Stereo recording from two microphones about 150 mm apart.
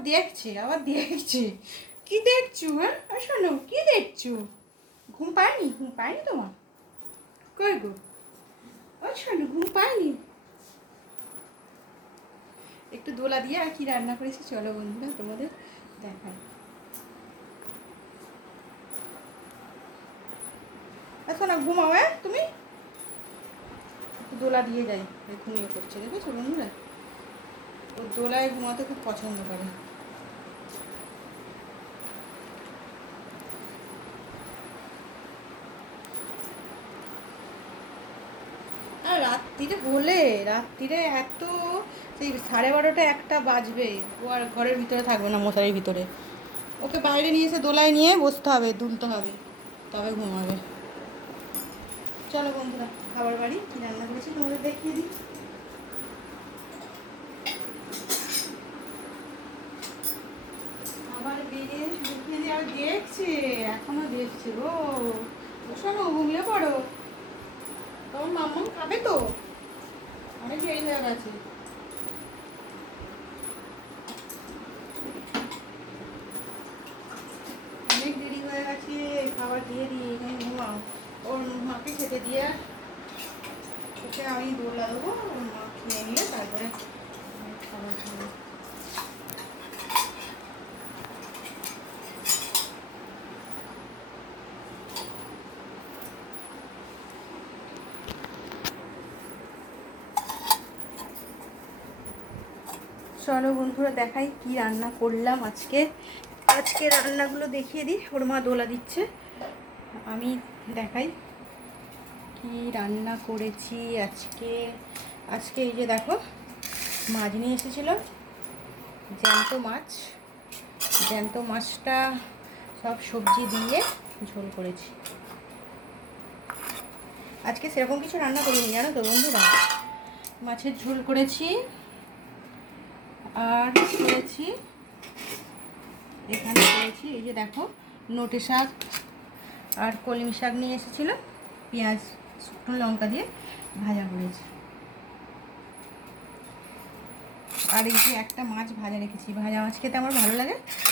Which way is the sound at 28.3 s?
90° right.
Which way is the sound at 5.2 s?
90° right.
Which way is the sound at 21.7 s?
75° right (ahead or behind).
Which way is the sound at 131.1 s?
40° right (ahead or behind).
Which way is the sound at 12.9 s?
75° right (ahead or behind).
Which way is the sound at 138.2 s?
30° right (ahead or behind).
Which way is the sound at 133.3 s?
35° right (ahead or behind).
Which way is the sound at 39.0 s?
65° right (ahead or behind).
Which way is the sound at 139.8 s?
10° right (ahead or behind).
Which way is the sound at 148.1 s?
20° right (ahead or behind).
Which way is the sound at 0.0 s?
80° right.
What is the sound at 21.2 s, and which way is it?
Speech, 75° right (ahead or behind).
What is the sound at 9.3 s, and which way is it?
Speech, 85° right.